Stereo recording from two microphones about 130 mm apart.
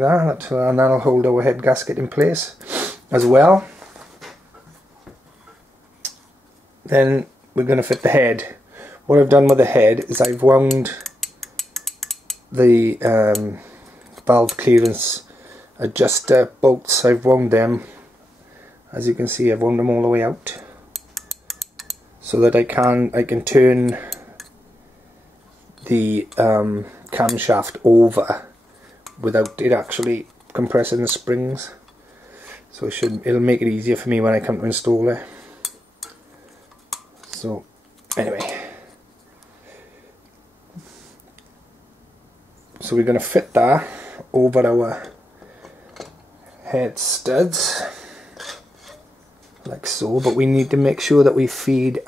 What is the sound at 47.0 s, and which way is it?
Gasp, 5° right (ahead or behind).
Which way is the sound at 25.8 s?
15° right (ahead or behind).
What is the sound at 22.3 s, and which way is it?
Speech, 15° right (ahead or behind).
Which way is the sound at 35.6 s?
Centre (ahead or behind).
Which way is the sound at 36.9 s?
Centre (ahead or behind).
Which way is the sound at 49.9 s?
Centre (ahead or behind).